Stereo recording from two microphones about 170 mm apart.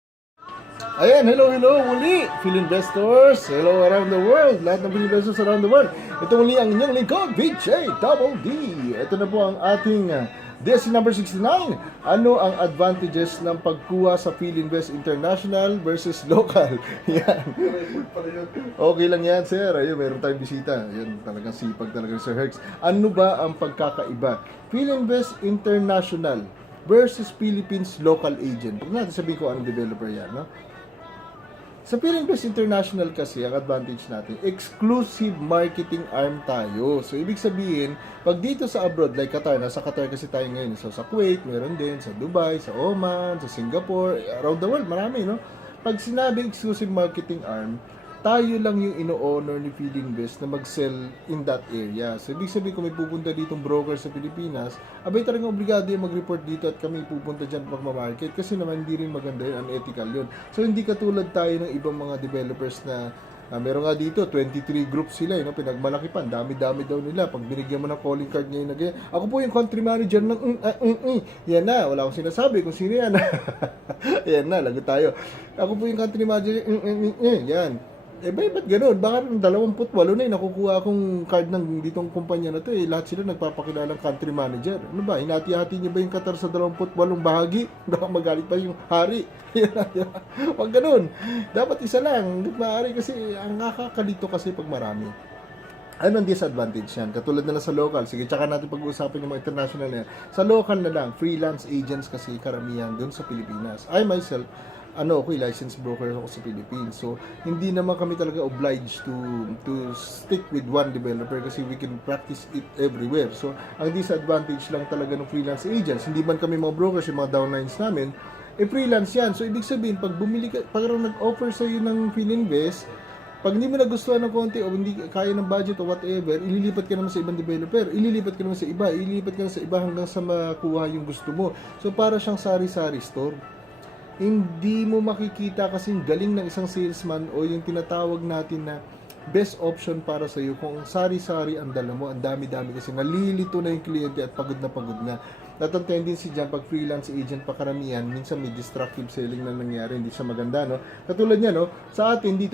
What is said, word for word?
Ayan, hello, hello muli, Philinvestors, hello around the world, lahat ng Philinvestors around the world. Ito muli ang inyong lingkod, V J Double D. Ito na po ang ating uh, D S C number sixty-nine. Ano ang advantages ng pagkuha sa Philinvest International versus local? Yan. Okay lang yan, sir. Ayun, meron tayong bisita. Yan, talagang sipag talaga, Sir Herx. Ano ba ang pagkakaiba? Philinvest International versus Philippines Local Agent. Huwag natin sabihin ko anong developer yan, no? Sa Philinvest International kasi, ang advantage natin, exclusive marketing arm tayo. So, ibig sabihin, pag dito sa abroad, like Qatar, nasa Qatar kasi tayo ngayon. So, sa Kuwait, meron din, sa Dubai, sa Oman, sa Singapore, around the world, marami, no? Pag sinabi exclusive marketing arm, tayo lang yung ino-honor ni Philinvest na mag-sell in that area. So, ibig sabihin, kung may pupunta ditong broker sa Pilipinas, abay talagang obligado yung mag-report dito at kami pupunta dyan pag-market kasi naman hindi rin maganda yun, unethical yun. So, hindi katulad tayo ng ibang mga developers na uh, meron nga dito, twenty-three groups sila, you know, pinagmalaki pa, dami-dami daw nila. Pag binigyan mo ng calling card ngayon na ganyan, ako po yung country manager ng mm, uh, mm, mm. Yan na, wala akong sinasabi kung sino yan. Yan na, lagot tayo. Ako po yung country manager, mm, mm, mm, mm. Yan. Eh, ba, ba't gano'n? Baka twenty-eight na eh, nakukuha akong card ng ditong kumpanya na to eh. Lahat sila nagpapakilalang country manager. Ano ba? Hinati-hati niyo ba yung Qatar sa twenty-eight bahagi? Baka magalit pa yung hari. Huwag gano'n. Dapat isa lang. Maaari kasi, ang nakakalito kasi pag marami. Ano ang disadvantage yan? Katulad na lang sa local. Sige, tsaka natin pag-uusapin yung mga international na yan. Sa local na lang, freelance agents kasi karamihan doon sa Pilipinas. I myself, ano ako, licensed broker ako sa Philippines. So, hindi naman kami talaga obliged to to stick with one developer kasi we can practice it everywhere. So, ang disadvantage lang talaga ng freelance agents, hindi man kami mga brokers, yung mga downlines namin, eh freelance yan. So, ibig sabihin, pag bumili ka, pag nag-offer sa'yo ng Philinvest, pag hindi mo nagustuhan ng konti o hindi kaya ng budget o whatever, ililipat ka naman sa ibang developer, ililipat ka naman sa iba, ililipat ka naman sa iba hanggang sa makuha yung gusto mo. So, para siyang sari-sari store. Hindi mo makikita kasing galing ng isang salesman o yung tinatawag natin na best option para sa iyo kung sari-sari ang dala mo, ang dami-dami kasi nalilito na yung kliyente at pagod na pagod na. At ang tendency dyan, pag freelance agent pa karamihan, minsan may destructive selling na nangyari, hindi siya maganda, no? Katulad niya, no? Sa atin dito,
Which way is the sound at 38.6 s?
20° right (ahead or behind).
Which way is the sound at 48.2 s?
15° right (ahead or behind).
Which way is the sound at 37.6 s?
60° right (ahead or behind).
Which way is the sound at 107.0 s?
5° right (ahead or behind).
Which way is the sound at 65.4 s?
20° right (ahead or behind).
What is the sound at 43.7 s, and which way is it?
A man's voice, 20° right (ahead or behind).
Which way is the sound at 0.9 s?
20° right (ahead or behind).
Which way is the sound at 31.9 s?
15° right (ahead or behind).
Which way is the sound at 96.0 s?
15° right (ahead or behind).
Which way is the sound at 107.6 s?
15° right (ahead or behind).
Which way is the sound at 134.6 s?
15° right (ahead or behind).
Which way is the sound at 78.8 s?
20° right (ahead or behind).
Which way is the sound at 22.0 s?
15° right (ahead or behind).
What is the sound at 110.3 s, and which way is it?
A man's voice, 20° right (ahead or behind).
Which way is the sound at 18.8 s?
20° right (ahead or behind).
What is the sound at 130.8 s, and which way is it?
Speech, 15° right (ahead or behind).